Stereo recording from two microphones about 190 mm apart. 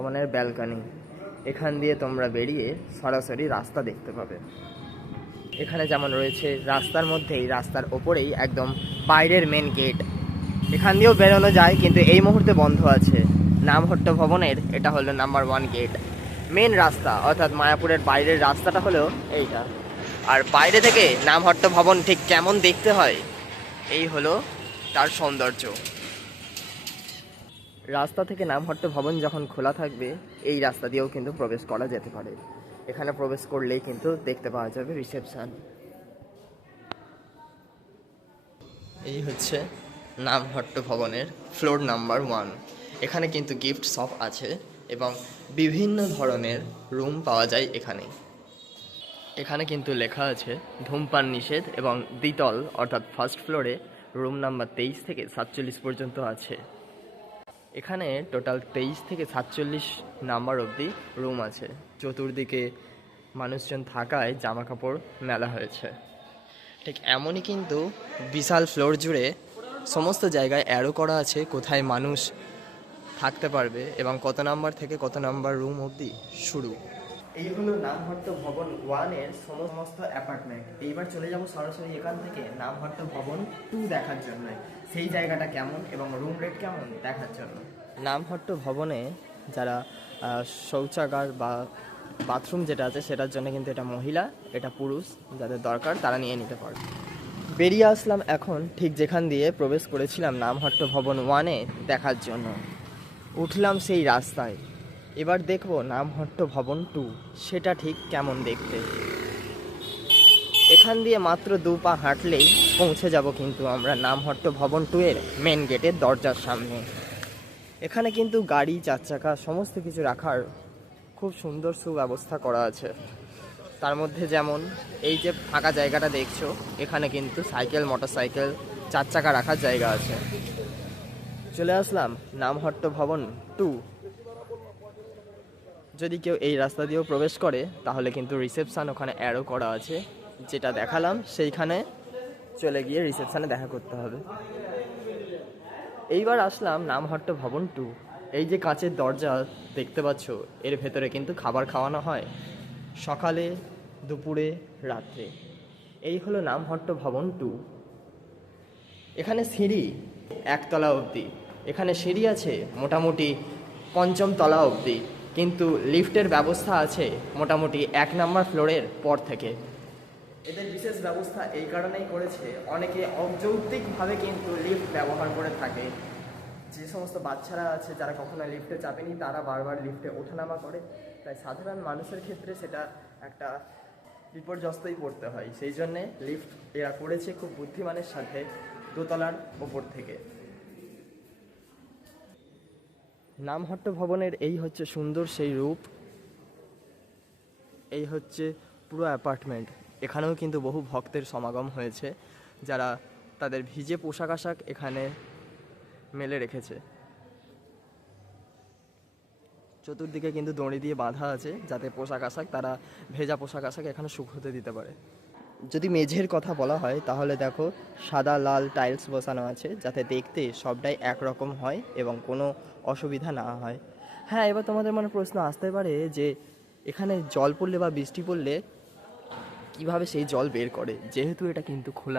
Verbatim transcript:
ভবনের ব্যালকনি, এখান দিয়ে তোমরা বেরিয়ে সরাসরি রাস্তা দেখতে পাবে। এখানে যেমন রয়েছে রাস্তার মধ্যেই, রাস্তার ওপরেই একদম বাইরের মেন গেট, এখান দিয়েও বেরোনো যায় কিন্তু এই মুহূর্তে বন্ধ আছে। নামহট্ট ভবনের এটা হলো নাম্বার ওয়ান গেট, মেন রাস্তা অর্থাৎ মায়াপুরের বাইরের রাস্তাটা হলো এইটা। আর বাইরে থেকে নামহট্ট ভবন ঠিক কেমন দেখতে হয় এই হলো তার সৌন্দর্য। রাস্তা থেকে নামহট্ট ভবন যখন খোলা থাকবে এই রাস্তা দিয়েও কিন্তু প্রবেশ করা যেতে পারে। এখানে প্রবেশ করলেই কিন্তু দেখতে পাওয়া যাবে রিসেপশন। এই হচ্ছে নামহট্ট ভবনের ফ্লোর নাম্বার ওয়ান। এখানে কিন্তু গিফট শপ আছে এবং বিভিন্ন ধরনের রুম পাওয়া যায় এখানে। এখানে কিন্তু লেখা আছে ধূমপান নিষেধ এবং দ্বিতল অর্থাৎ ফার্স্ট ফ্লোরে রুম নাম্বার তেইশ থেকে সাতচল্লিশ পর্যন্ত আছে। এখানে টোটাল তেইশ থেকে সাতচল্লিশ নাম্বার অবধি রুম আছে। চতুর্দিকে মানুষজন থাকায় জামা কাপড় মেলা হয়েছে। ঠিক এমনই কিন্তু বিশাল ফ্লোর জুড়ে সমস্ত জায়গায় অ্যারো করা আছে কোথায় মানুষ থাকতে পারবে এবং কত নাম্বার থেকে কত নাম্বার রুম অবধি শুরু। এই হলো নামহট্ট ভবন ওয়ানের সমস্ত অ্যাপার্টমেন্ট। এইবার চলে যাব সরাসরি এখান থেকে নামহট্ট ভবন টু দেখার জন্য, সেই জায়গাটা কেমন এবং রুম রেট কেমন দেখার জন্য। নামহট্ট ভবনে যারা শৌচাগার বা বাথরুম যেটা আছে সেটার জন্য কিন্তু এটা মহিলা, এটা পুরুষ, যাদের দরকার তারা নিয়ে নিতে পারে। বেরিয়ে আসলাম এখন ঠিক যেখান দিয়ে প্রবেশ করেছিলাম নামহট্ট ভবন ওয়ানে দেখার জন্য। উঠলাম সেই রাস্তায়, এবার দেখব নামহট্ট ভবন টু, সেটা ঠিক কেমন দেখতে। এখান দিয়ে মাত্র দু পা হাঁটলেই পৌঁছে যাব কিন্তু আমরা নামহট্ট ভবন টু এর মেন গেটের দরজার সামনে। এখানে কিন্তু গাড়ি, চার চাকা সমস্ত কিছু রাখার খুব সুন্দর সুব্যবস্থা করা আছে। তার মধ্যে যেমন এই যে ফাঁকা জায়গাটা দেখছো, এখানে কিন্তু সাইকেল, মোটরসাইকেল, চার চাকা রাখার জায়গা আছে। চলে আসলাম নামহট্ট ভবন টু। যদি কেউ এই রাস্তা দিয়েও প্রবেশ করে তাহলে কিন্তু রিসেপশান ওখানে অ্যারো করা আছে, যেটা দেখালাম সেইখানে চলে গিয়ে রিসেপশানে দেখা করতে হবে। এইবার আসলাম নামহট্ট ভবন টু। এই যে কাঁচের দরজা দেখতে পাচ্ছ, এর ভেতরে কিন্তু খাবার খাওয়ানো হয় সকালে, দুপুরে, রাত্রে। এই হলো নামহট্ট ভবন টু। এখানে সিঁড়ি একতলা অবধি, এখানে সিঁড়ি আছে মোটামুটি পঞ্চম তলা অবধি, কিন্তু লিফটের ব্যবস্থা আছে মোটামুটি এক নাম্বার ফ্লোরের পর থেকে। এদের বিশেষ ব্যবস্থা এই কারণেই করেছে, অনেকে অযৌক্তিকভাবে কিন্তু লিফট ব্যবহার করে থাকে। যে সমস্ত বাচ্চারা আছে যারা কখনো লিফটে চাপেনি তারা বারবার লিফটে ওঠানামা করে, তাই সাধারণ মানুষের ক্ষেত্রে সেটা একটা বিপর্যস্তই পড়তে হয়। সেই জন্যে লিফট এরা করেছে খুব বুদ্ধিমানের সাথে দোতলার ওপর থেকে। নামহট্ট ভবনের এই হচ্ছে সুন্দর সেই রূপ। এই হচ্ছে পুরো অ্যাপার্টমেন্ট। এখানেও কিন্তু বহু ভক্তের সমাগম হয়েছে, যারা তাদের ভিজে পোশাক আশাক এখানে মেলে রেখেছে। চতুর্দিকে কিন্তু দড়ি দিয়ে বাঁধা আছে যাতে পোশাক আশাক, তারা ভেজা পোশাক আশাক এখানে শুকোতে দিতে পারে। যদি মেঝের কথা বলা হয় তাহলে দেখো সাদা লাল টাইলস বসানো আছে যাতে দেখতে সবটাই একরকম হয় এবং কোনো অসুবিধা না হয়। হ্যাঁ, এবার তোমাদের মনে প্রশ্ন আসতে পারে যে এখানে জল পড়লে বা বৃষ্টি পড়লে কিভাবে সেই জল বের করে, যেহেতু এটা কিন্তু খোলা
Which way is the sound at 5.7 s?
5° left (ahead or behind).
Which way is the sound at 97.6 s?
Centre (ahead or behind).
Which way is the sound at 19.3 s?
20° left (ahead or behind).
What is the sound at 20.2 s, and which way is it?
Speech, 5° left (ahead or behind).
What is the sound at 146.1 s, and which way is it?
A man's voice, 10° right (ahead or behind).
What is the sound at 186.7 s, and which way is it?
A man's voice, 5° left (ahead or behind).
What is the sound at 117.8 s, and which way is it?
Speech, centre (ahead or behind).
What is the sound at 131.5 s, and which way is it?
Speech, 10° left (ahead or behind).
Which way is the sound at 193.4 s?
5° right (ahead or behind).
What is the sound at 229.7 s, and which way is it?
Speech, centre (ahead or behind).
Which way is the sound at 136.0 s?
Centre (ahead or behind).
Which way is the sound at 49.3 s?
Centre (ahead or behind).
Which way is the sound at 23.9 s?
10° left (ahead or behind).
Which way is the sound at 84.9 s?
10° left (ahead or behind).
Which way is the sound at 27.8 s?
10° left (ahead or behind).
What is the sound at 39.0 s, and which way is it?
Speech, 5° right (ahead or behind).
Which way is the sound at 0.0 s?
15° left (ahead or behind).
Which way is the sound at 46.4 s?
10° right (ahead or behind).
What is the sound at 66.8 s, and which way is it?
Speech, centre (ahead or behind).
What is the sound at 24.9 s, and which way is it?
Speech, centre (ahead or behind).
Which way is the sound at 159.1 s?
Centre (ahead or behind).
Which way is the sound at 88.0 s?
Centre (ahead or behind).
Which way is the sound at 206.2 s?
Centre (ahead or behind).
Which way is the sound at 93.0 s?
5° right (ahead or behind).